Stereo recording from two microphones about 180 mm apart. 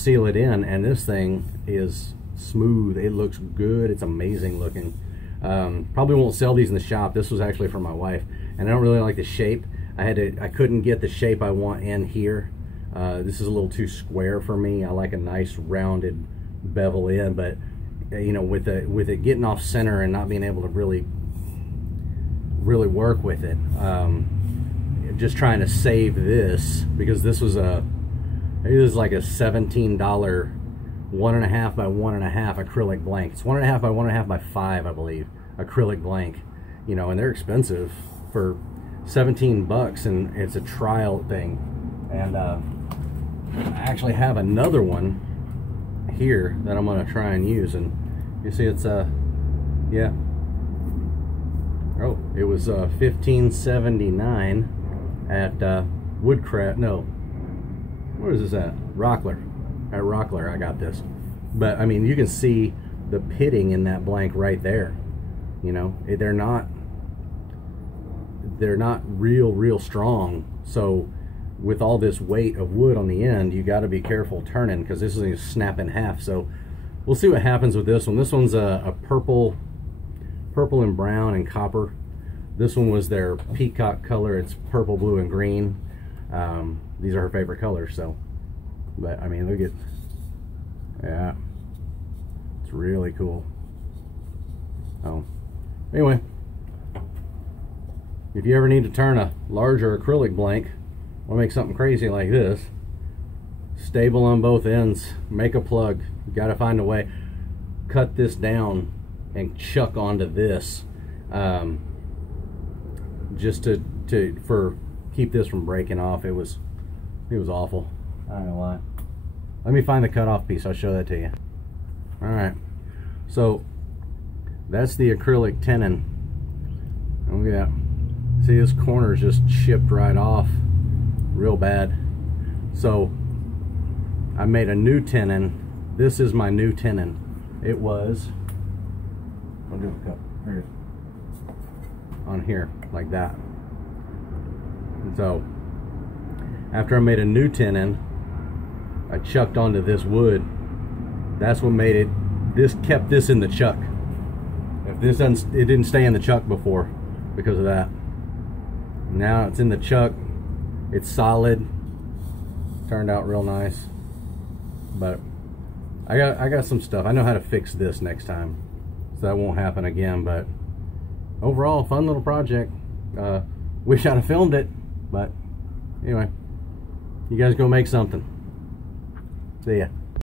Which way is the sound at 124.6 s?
Centre (ahead or behind).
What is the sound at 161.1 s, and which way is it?
Speech, centre (ahead or behind).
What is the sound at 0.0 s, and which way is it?
Speech, 10° right (ahead or behind).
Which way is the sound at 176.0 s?
5° right (ahead or behind).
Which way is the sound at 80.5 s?
Centre (ahead or behind).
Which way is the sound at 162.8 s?
10° right (ahead or behind).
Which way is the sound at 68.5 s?
Centre (ahead or behind).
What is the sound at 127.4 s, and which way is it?
Speech, 5° right (ahead or behind).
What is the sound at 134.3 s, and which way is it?
Speech, 5° right (ahead or behind).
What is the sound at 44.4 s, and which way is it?
Speech, centre (ahead or behind).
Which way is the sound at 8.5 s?
10° right (ahead or behind).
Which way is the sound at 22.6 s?
5° right (ahead or behind).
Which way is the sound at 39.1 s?
Centre (ahead or behind).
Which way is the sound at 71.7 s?
Centre (ahead or behind).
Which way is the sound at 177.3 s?
5° right (ahead or behind).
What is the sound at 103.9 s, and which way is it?
Speech, centre (ahead or behind).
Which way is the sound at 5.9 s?
Centre (ahead or behind).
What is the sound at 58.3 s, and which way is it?
Speech, centre (ahead or behind).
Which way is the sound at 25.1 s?
5° right (ahead or behind).